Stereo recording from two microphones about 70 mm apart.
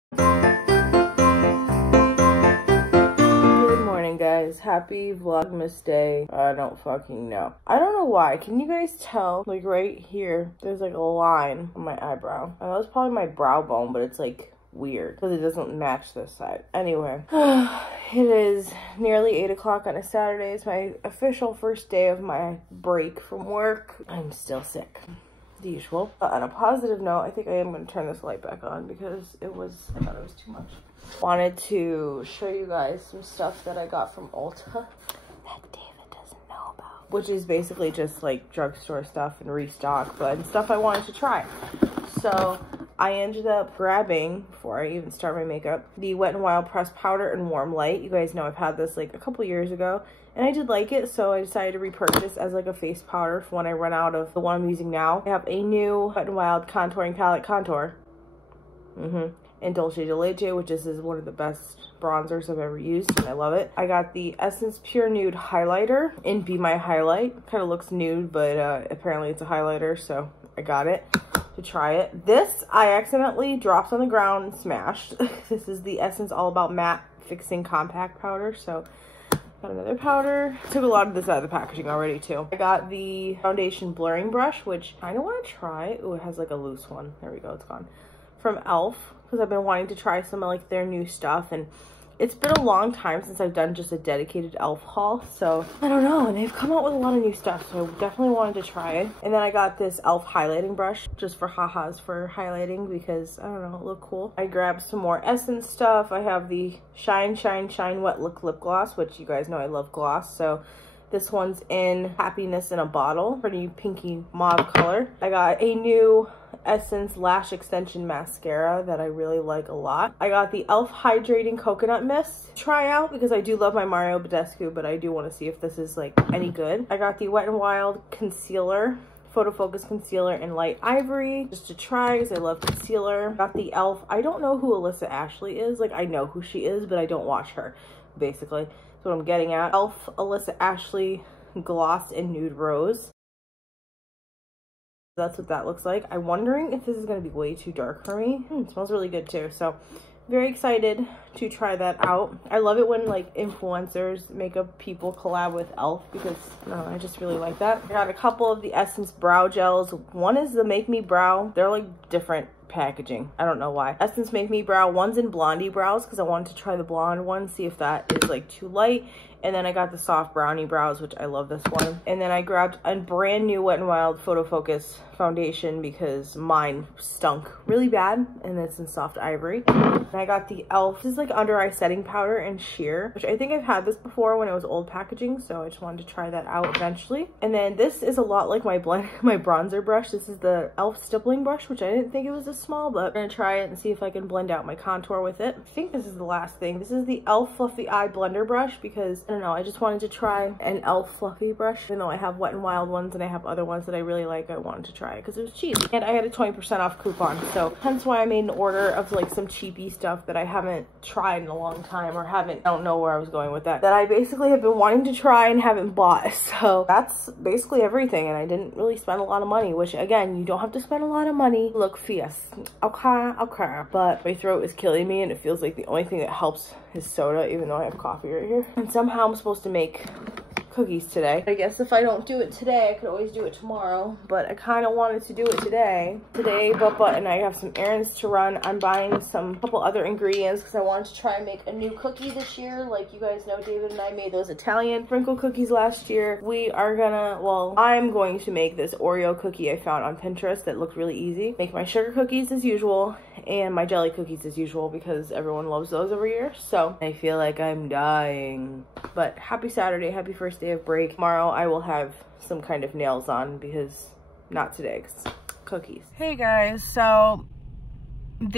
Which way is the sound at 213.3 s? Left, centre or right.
Left.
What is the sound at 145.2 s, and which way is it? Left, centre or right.
Speech, left.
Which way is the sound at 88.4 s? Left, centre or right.
Left.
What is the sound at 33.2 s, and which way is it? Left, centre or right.
Speech, right.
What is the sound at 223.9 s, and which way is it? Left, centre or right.
Speech, left.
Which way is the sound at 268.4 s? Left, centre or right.
Left.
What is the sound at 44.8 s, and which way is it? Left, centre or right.
A woman's voice, left.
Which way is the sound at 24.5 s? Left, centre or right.
Left.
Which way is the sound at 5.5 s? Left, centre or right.
Left.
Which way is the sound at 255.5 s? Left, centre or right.
Centre.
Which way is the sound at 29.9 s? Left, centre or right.
Right.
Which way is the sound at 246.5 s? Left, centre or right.
Left.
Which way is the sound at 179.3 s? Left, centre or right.
Centre.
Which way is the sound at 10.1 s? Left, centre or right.
Left.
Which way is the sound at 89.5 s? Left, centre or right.
Left.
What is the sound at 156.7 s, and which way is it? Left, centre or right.
A woman's voice, centre.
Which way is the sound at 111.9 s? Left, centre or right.
Left.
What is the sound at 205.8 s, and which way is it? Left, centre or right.
Speech, centre.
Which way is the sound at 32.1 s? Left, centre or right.
Centre.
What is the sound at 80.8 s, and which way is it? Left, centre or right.
Speech, left.